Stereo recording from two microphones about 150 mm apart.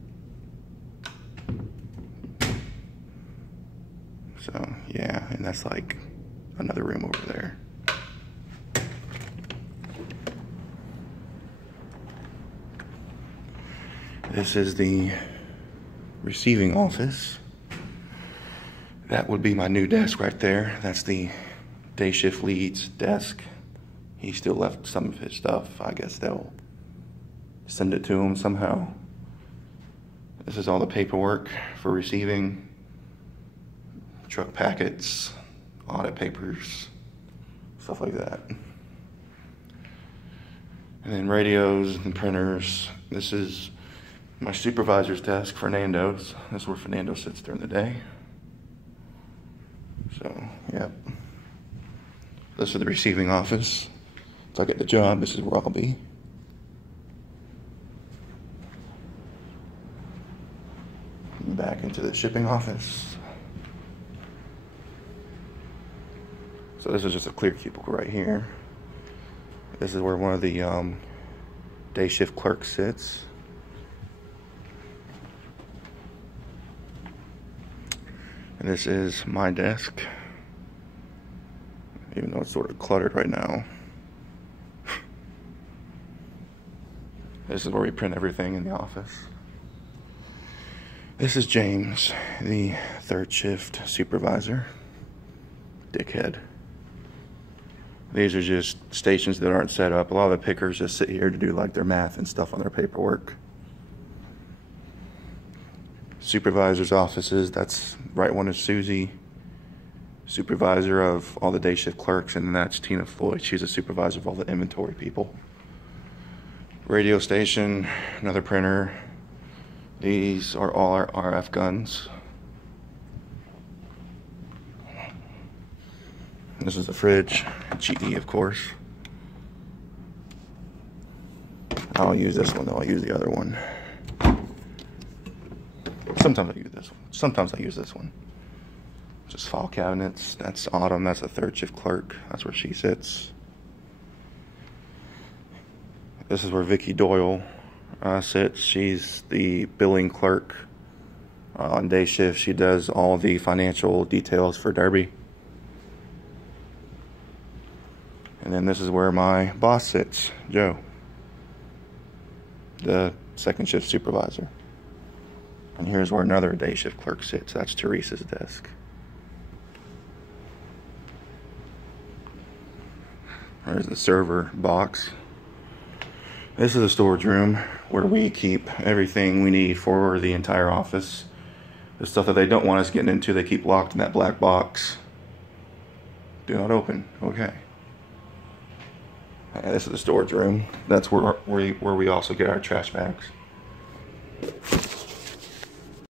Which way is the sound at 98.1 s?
5° left (ahead or behind).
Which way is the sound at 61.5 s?
25° left (ahead or behind).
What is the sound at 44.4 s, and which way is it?
Speech, 10° right (ahead or behind).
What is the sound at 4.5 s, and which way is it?
Speech, 20° left (ahead or behind).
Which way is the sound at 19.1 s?
5° left (ahead or behind).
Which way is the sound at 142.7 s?
25° left (ahead or behind).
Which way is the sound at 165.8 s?
20° left (ahead or behind).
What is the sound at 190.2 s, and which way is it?
Speech, 35° left (ahead or behind).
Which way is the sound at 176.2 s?
15° left (ahead or behind).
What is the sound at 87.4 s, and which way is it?
Speech, 10° left (ahead or behind).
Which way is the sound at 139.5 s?
15° left (ahead or behind).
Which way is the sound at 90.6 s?
15° left (ahead or behind).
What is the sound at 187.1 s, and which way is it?
Speech, centre (ahead or behind).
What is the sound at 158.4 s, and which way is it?
Speech, 15° left (ahead or behind).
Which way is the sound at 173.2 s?
15° left (ahead or behind).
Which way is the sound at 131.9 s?
25° left (ahead or behind).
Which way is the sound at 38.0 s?
25° left (ahead or behind).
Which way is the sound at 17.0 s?
20° left (ahead or behind).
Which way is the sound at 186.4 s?
20° left (ahead or behind).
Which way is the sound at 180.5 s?
15° left (ahead or behind).